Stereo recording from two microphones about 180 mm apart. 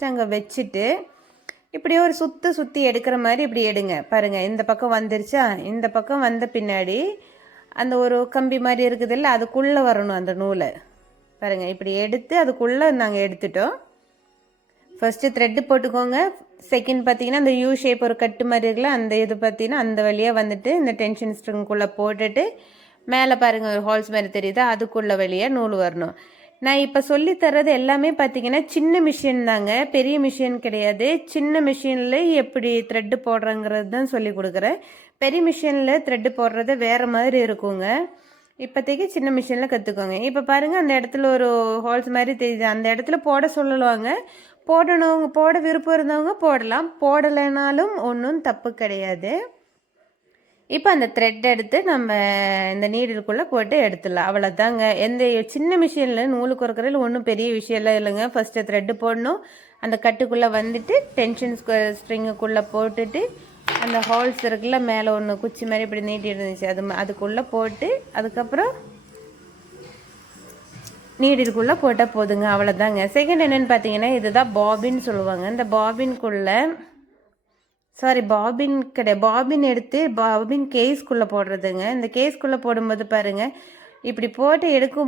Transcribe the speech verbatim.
First அங்கே வச்சுட்டு இப்படியே ஒரு சுற்றி சுற்றி எடுக்கிற மாதிரி இப்படி எடுங்க பாருங்கள். இந்த பக்கம் வந்துருச்சா? இந்த பக்கம் வந்த பின்னாடி அந்த ஒரு கம்பி மாதிரி இருக்குது இல்லை, அதுக்குள்ளே வரணும் அந்த நூலை பாருங்கள். இப்படி எடுத்து அதுக்குள்ளே நாங்கள் எடுத்துட்டோம். ஃபஸ்ட்டு த்ரெட்டு போட்டுக்கோங்க. செகண்ட் பார்த்தீங்கன்னா அந்த யூ ஷேப் ஒரு கட்டு மாதிரி இருக்குல்ல, அந்த இது பார்த்தீங்கன்னா அந்த வழியாக வந்துட்டு இந்த டென்ஷன் ஸ்ட்ரிங்குள்ளே போட்டுட்டு மேலே பாருங்கள் ஒரு ஹால்ஸ் மாதிரி தெரியுதா, அதுக்குள்ள வழியாக நூல் வரணும். நான் இப்போ சொல்லித்தர்றது எல்லாமே பார்த்தீங்கன்னா சின்ன மிஷின் தாங்க, பெரிய மிஷின் கிடையாது. சின்ன மிஷினில் எப்படி த்ரெட்டு போடுறங்கிறது தான் சொல்லி கொடுக்குறேன். பெரிய மிஷினில் த்ரெட்டு போடுறது வேறு மாதிரி இருக்குங்க. இப்போதைக்கு சின்ன மிஷினில் கற்றுக்கோங்க. இப்போ பாருங்கள் அந்த இடத்துல ஒரு ஹோல்ஸ் மாதிரி தெரியுது, அந்த இடத்துல போட சொல்லுவாங்க. போடணுங்க, போட விருப்பம் இருந்தவங்க போடலாம், போடலைனாலும் ஒன்றும் தப்பு கிடையாது. இப்போ அந்த த்ரெட் எடுத்து நம்ம இந்த நீடிலுக்குள்ளே போட்டு எடுத்துடலாம், அவ்வளோதாங்க. எந்த சின்ன மிஷினில் நூல் குறைக்கிறதுல ஒன்றும் பெரிய விஷயம்லாம் இல்லைங்க. ஃபஸ்ட்டு த்ரெட்டு போடணும், அந்த கட்டுக்குள்ளே வந்துட்டு டென்ஷன் ஸ்ட்ரிங்குக்குள்ளே போட்டுட்டு அந்த ஹோல்ஸ் இருக்குல்ல மேலே ஒன்று குச்சி மாதிரி இப்படி நீட்டி இருந்துச்சு, அது அதுக்குள்ளே போட்டு அதுக்கப்புறம் நீடிலுக்குள்ளே போட்டால் போதுங்க, அவ்வளோதாங்க. செகண்ட் என்னென்னு பார்த்தீங்கன்னா இதுதான் பாபின்னு சொல்லுவாங்க. இந்த பாபின்குள்ளே சாரி பாபின் கிடையாது, பாபின் எடுத்து பாபின் கேஸ்க்குள்ளே போடுறதுங்க. இந்த கேஸ்க்குள்ளே போடும்போது பாருங்கள் இப்படி போட்டு எடுக்கும்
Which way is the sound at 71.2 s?
15° right (ahead or behind).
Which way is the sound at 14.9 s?
15° right (ahead or behind).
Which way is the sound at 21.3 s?
10° right (ahead or behind).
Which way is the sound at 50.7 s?
15° right (ahead or behind).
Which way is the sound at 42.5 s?
15° right (ahead or behind).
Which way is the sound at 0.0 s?
15° right (ahead or behind).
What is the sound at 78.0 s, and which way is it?
Speech, 10° right (ahead or behind).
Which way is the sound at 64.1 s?
10° right (ahead or behind).